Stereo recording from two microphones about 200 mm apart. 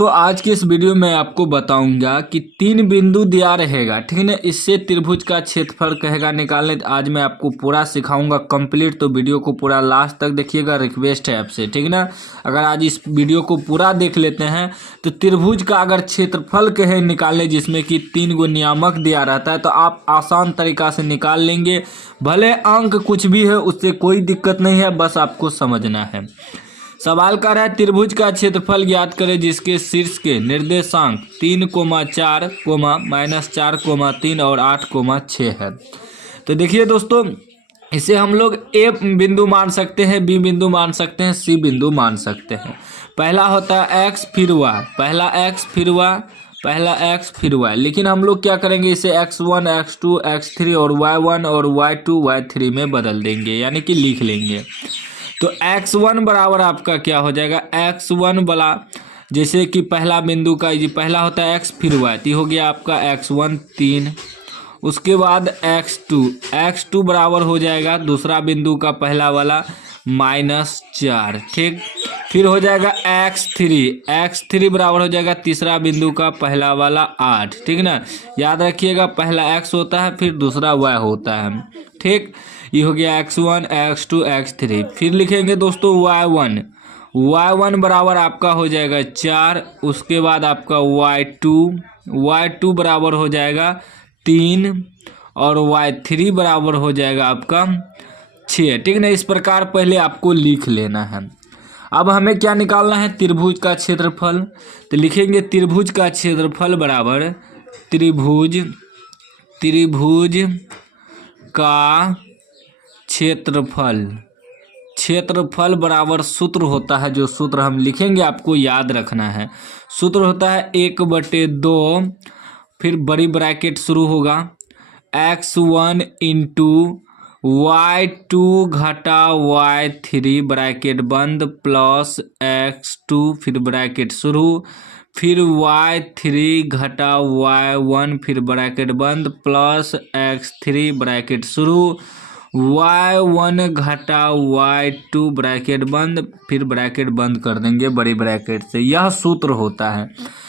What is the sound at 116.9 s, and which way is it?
A man's voice, 20° right (ahead or behind).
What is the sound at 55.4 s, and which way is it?
A man's voice, 35° right (ahead or behind).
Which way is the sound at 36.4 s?
35° right (ahead or behind).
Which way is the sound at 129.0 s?
35° right (ahead or behind).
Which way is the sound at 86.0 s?
35° right (ahead or behind).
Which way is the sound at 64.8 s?
35° right (ahead or behind).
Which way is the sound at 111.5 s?
40° right (ahead or behind).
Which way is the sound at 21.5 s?
25° right (ahead or behind).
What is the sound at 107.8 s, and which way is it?
A man's voice, 40° right (ahead or behind).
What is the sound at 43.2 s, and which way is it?
A man's voice, 35° right (ahead or behind).